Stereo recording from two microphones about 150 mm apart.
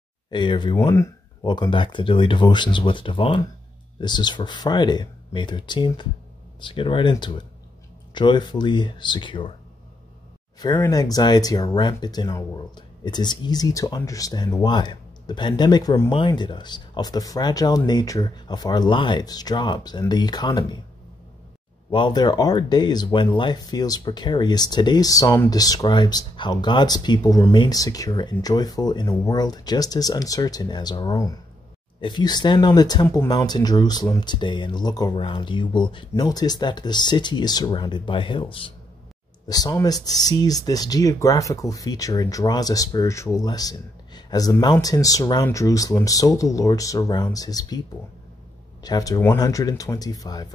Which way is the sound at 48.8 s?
25° left (ahead or behind).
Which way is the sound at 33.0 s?
15° left (ahead or behind).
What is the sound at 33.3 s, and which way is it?
Speech, 25° left (ahead or behind).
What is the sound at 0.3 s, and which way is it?
Speech, 30° left (ahead or behind).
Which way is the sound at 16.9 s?
25° left (ahead or behind).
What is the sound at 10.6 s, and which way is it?
Speech, 25° left (ahead or behind).